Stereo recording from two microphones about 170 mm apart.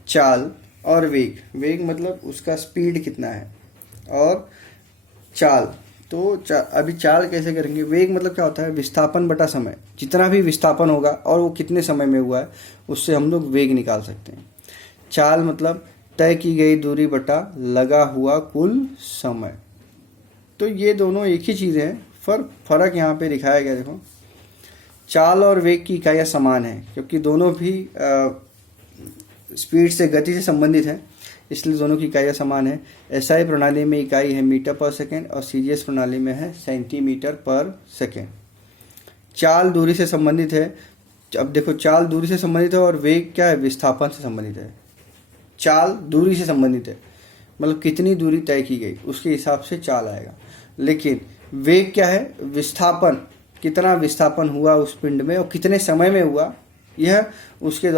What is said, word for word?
चाल और वेग, वेग मतलब उसका स्पीड कितना है, और चाल, तो चा, अभी चाल कैसे करेंगे, वेग मतलब क्या होता है, विस्थापन बटा समय, जितना भी विस्थापन होगा और वो कितने समय में हुआ है उससे हम लोग वेग निकाल सकते हैं। चाल मतलब तय की गई दूरी बटा लगा हुआ कुल समय। तो ये दोनों एक ही चीज़ें हैं, फर्क फर्क यहाँ पे दिखाया गया। देखो, चाल और वेग की इकाइयाँ समान हैं क्योंकि दोनों भी आ, स्पीड से, गति से संबंधित हैं, इसलिए दोनों की इकाइयाँ समान है। एसआई प्रणाली में इकाई है मीटर पर सेकेंड और सीजीएस प्रणाली में है सेंटीमीटर पर सेकेंड। चाल दूरी से संबंधित है। अब देखो, चाल दूरी से संबंधित है और वेग क्या है, विस्थापन से संबंधित है। चाल दूरी से संबंधित है, मतलब कितनी दूरी तय की गई उसके हिसाब से चाल आएगा। लेकिन वेग क्या है, विस्थापन, कितना विस्थापन हुआ उस पिंड में और कितने समय में हुआ, यह उसके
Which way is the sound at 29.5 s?
50° left (ahead or behind).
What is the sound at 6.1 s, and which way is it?
Speech, 50° left (ahead or behind).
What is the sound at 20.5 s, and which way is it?
Speech, 40° left (ahead or behind).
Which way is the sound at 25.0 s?
40° left (ahead or behind).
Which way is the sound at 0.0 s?
45° left (ahead or behind).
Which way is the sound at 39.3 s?
45° left (ahead or behind).